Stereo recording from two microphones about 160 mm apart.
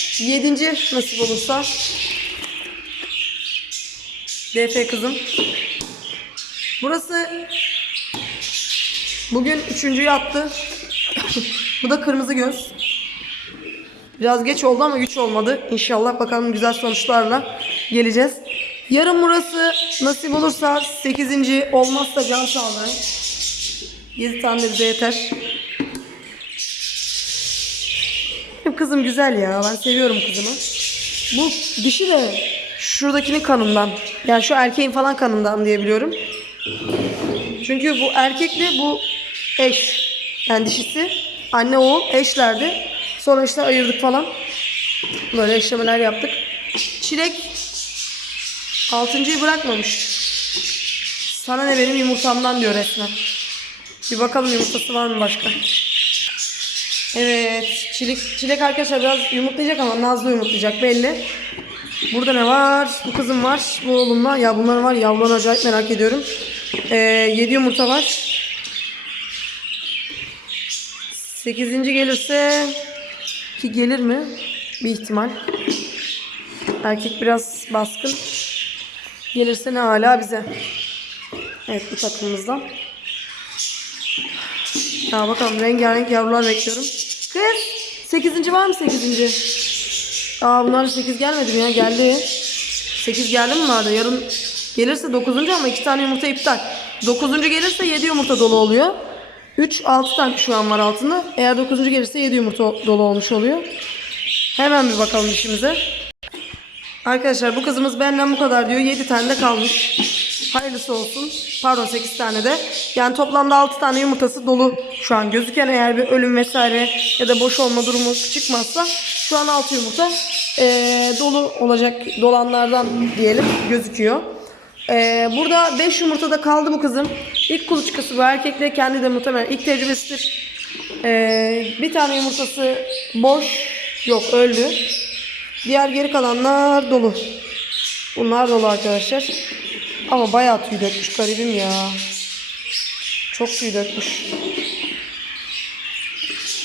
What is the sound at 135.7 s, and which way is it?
Speech, 5° left (ahead or behind).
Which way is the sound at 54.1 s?
5° left (ahead or behind).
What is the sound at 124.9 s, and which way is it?
A woman's voice, 20° left (ahead or behind).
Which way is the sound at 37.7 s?
5° left (ahead or behind).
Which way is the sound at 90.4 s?
25° left (ahead or behind).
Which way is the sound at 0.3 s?
25° left (ahead or behind).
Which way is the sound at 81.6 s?
15° left (ahead or behind).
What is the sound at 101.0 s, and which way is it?
A woman's voice, 25° left (ahead or behind).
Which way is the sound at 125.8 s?
25° left (ahead or behind).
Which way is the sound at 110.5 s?
10° left (ahead or behind).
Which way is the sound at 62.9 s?
15° left (ahead or behind).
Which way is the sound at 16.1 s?
20° left (ahead or behind).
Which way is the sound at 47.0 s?
Centre (ahead or behind).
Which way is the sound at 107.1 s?
5° left (ahead or behind).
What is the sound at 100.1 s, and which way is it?
A woman's voice, 10° left (ahead or behind).